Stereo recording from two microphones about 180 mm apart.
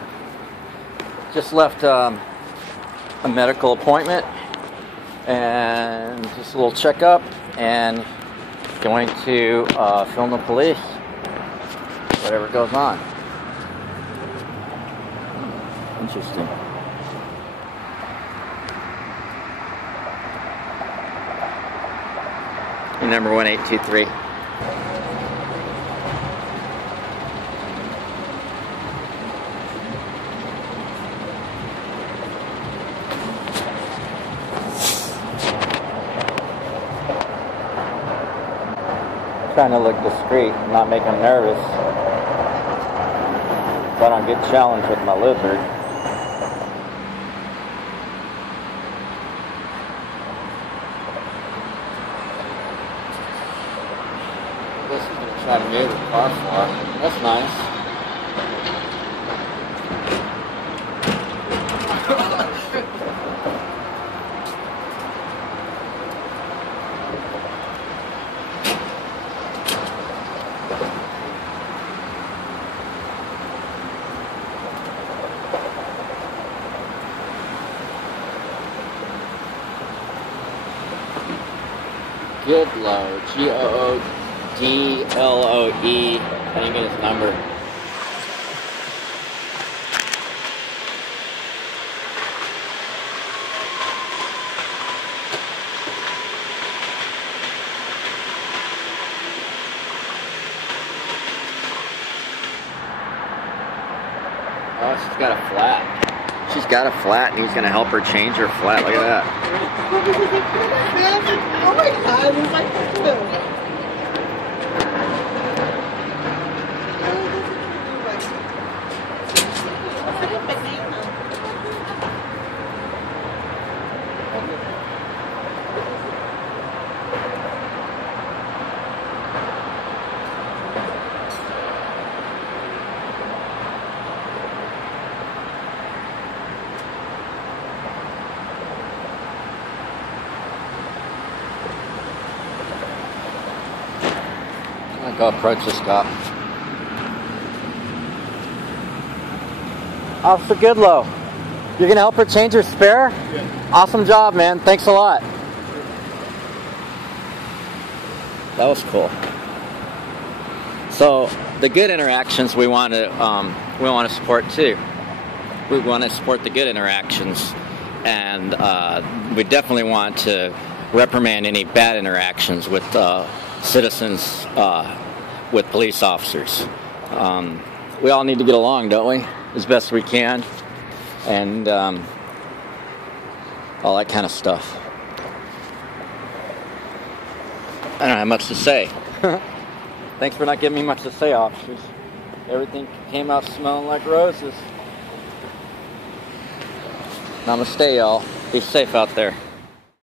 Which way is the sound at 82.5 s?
30° right (ahead or behind).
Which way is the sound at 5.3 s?
Centre (ahead or behind).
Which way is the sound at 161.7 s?
50° right (ahead or behind).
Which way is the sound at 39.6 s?
10° right (ahead or behind).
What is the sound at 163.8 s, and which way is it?
Speech, 5° left (ahead or behind).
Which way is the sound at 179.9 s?
5° left (ahead or behind).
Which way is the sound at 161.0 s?
35° right (ahead or behind).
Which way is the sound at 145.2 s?
Centre (ahead or behind).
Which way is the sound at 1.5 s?
5° left (ahead or behind).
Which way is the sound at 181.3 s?
15° left (ahead or behind).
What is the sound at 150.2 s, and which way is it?
Speech, 10° right (ahead or behind).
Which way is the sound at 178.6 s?
40° right (ahead or behind).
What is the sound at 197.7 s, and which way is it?
Speech, 25° left (ahead or behind).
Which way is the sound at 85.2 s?
40° right (ahead or behind).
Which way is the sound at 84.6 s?
20° right (ahead or behind).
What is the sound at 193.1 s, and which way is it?
Speech, 25° left (ahead or behind).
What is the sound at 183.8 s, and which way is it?
Speech, 20° left (ahead or behind).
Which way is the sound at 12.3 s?
5° left (ahead or behind).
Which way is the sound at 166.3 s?
40° left (ahead or behind).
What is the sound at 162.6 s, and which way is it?
Speech, 40° left (ahead or behind).